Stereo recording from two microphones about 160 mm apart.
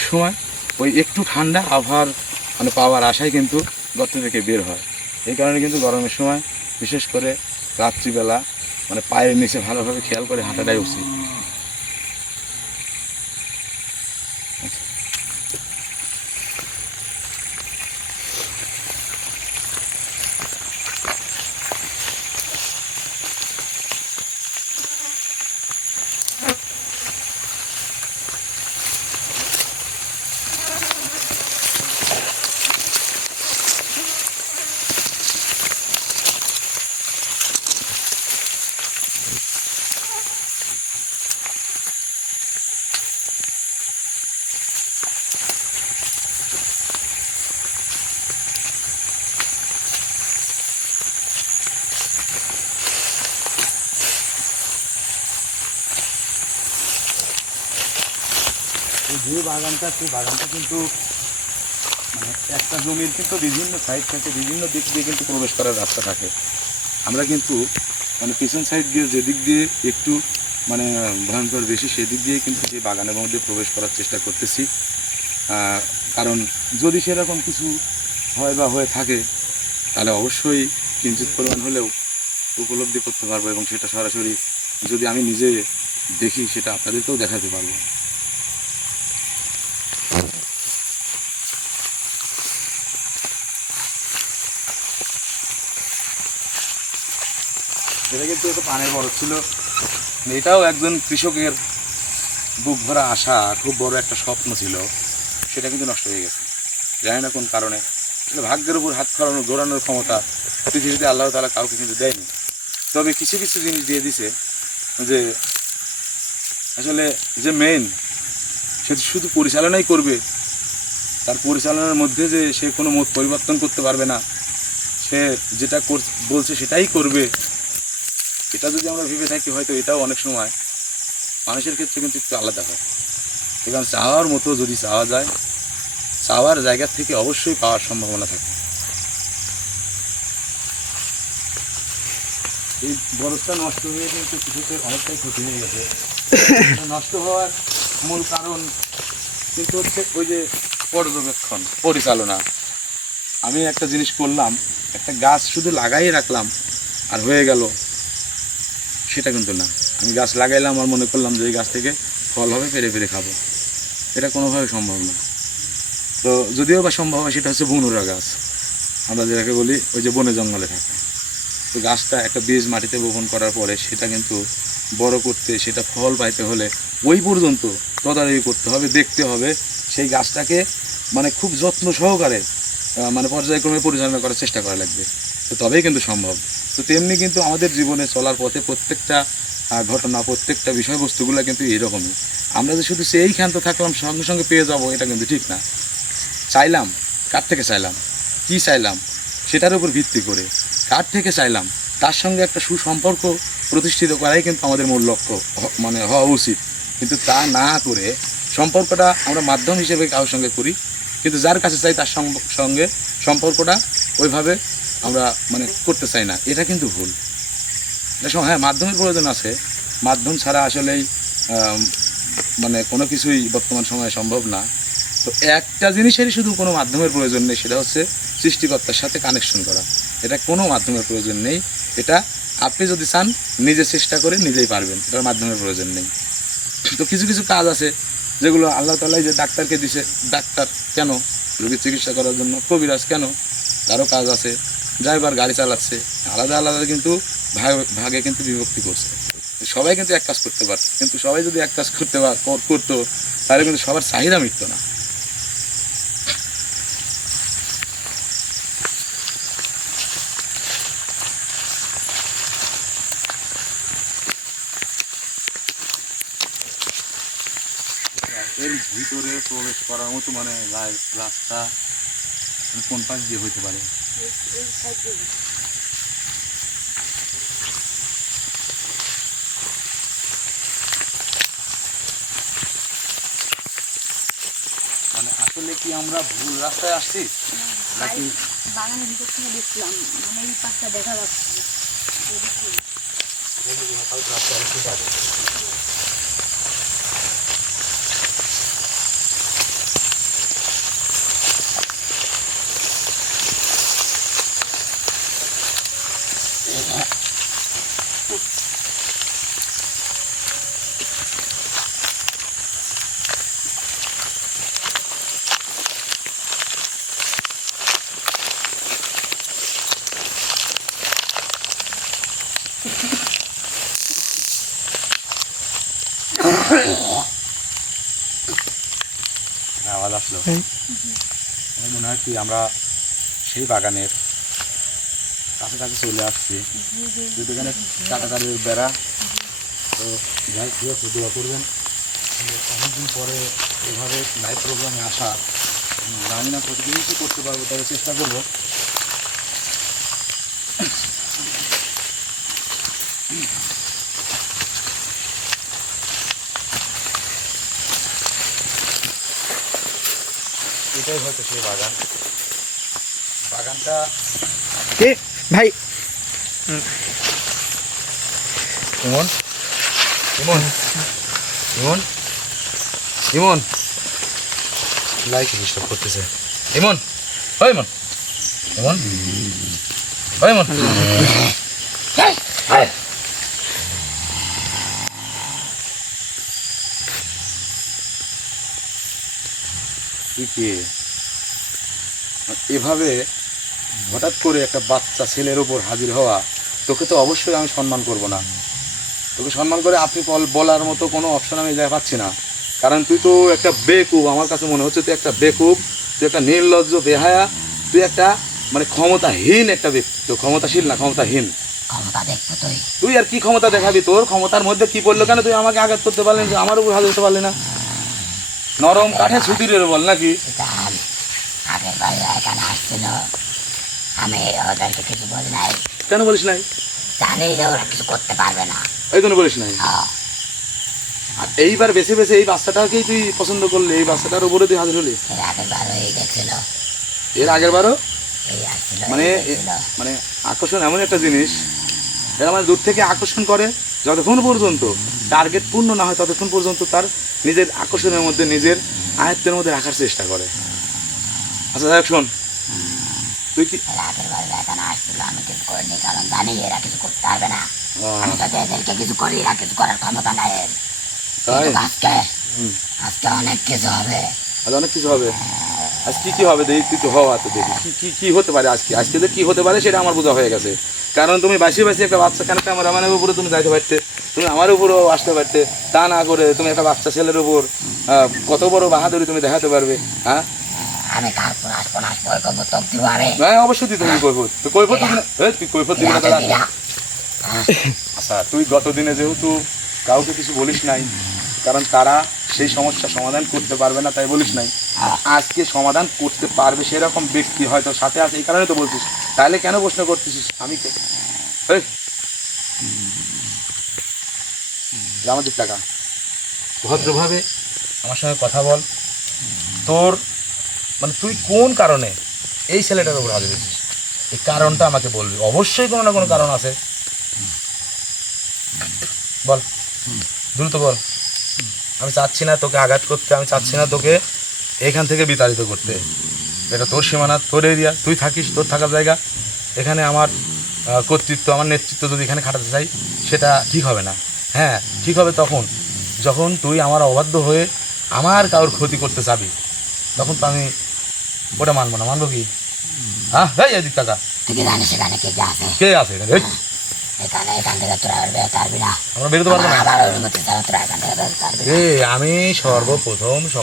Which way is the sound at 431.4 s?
5° right (ahead or behind).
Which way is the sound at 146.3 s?
50° left (ahead or behind).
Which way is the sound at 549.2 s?
Centre (ahead or behind).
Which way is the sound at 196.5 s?
Centre (ahead or behind).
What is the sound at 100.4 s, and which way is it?
Speech, centre (ahead or behind).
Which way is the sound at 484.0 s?
15° left (ahead or behind).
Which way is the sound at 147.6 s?
25° left (ahead or behind).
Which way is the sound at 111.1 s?
5° left (ahead or behind).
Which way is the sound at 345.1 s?
Centre (ahead or behind).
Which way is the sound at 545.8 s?
Centre (ahead or behind).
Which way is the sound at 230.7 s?
Centre (ahead or behind).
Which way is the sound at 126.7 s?
Centre (ahead or behind).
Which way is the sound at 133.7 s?
Centre (ahead or behind).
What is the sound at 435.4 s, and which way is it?
Speech, 15° left (ahead or behind).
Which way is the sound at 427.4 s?
15° left (ahead or behind).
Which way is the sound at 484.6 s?
15° right (ahead or behind).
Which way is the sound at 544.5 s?
15° left (ahead or behind).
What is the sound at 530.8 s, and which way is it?
Speech, centre (ahead or behind).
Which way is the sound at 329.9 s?
5° left (ahead or behind).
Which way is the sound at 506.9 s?
5° right (ahead or behind).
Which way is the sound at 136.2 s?
5° left (ahead or behind).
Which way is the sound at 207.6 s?
Centre (ahead or behind).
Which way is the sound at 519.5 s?
Centre (ahead or behind).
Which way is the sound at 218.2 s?
Centre (ahead or behind).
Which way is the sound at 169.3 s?
Centre (ahead or behind).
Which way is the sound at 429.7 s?
15° left (ahead or behind).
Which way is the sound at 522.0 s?
Centre (ahead or behind).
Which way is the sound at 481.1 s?
10° left (ahead or behind).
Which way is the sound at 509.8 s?
5° right (ahead or behind).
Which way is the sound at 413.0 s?
Centre (ahead or behind).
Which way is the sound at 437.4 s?
5° right (ahead or behind).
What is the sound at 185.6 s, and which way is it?
Speech, centre (ahead or behind).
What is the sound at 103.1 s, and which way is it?
Speech, 30° left (ahead or behind).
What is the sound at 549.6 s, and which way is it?
Speech, 15° left (ahead or behind).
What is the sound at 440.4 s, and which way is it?
Speech, 5° right (ahead or behind).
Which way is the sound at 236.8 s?
Centre (ahead or behind).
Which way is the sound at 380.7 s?
5° left (ahead or behind).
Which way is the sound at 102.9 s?
15° left (ahead or behind).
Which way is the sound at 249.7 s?
Centre (ahead or behind).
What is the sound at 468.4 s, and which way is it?
Speech, centre (ahead or behind).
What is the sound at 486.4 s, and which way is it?
Speech, 15° left (ahead or behind).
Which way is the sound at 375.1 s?
15° left (ahead or behind).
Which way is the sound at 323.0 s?
5° right (ahead or behind).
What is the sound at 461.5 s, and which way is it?
Speech, centre (ahead or behind).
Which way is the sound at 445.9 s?
Centre (ahead or behind).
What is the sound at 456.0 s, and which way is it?
Speech, 10° left (ahead or behind).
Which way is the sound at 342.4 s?
Centre (ahead or behind).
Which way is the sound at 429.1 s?
5° right (ahead or behind).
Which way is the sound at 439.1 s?
5° right (ahead or behind).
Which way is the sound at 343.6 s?
Centre (ahead or behind).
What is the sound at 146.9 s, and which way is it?
Speech, 5° left (ahead or behind).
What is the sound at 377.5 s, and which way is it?
Speech, 5° left (ahead or behind).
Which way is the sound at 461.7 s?
15° left (ahead or behind).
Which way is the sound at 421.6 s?
10° left (ahead or behind).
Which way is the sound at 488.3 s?
Centre (ahead or behind).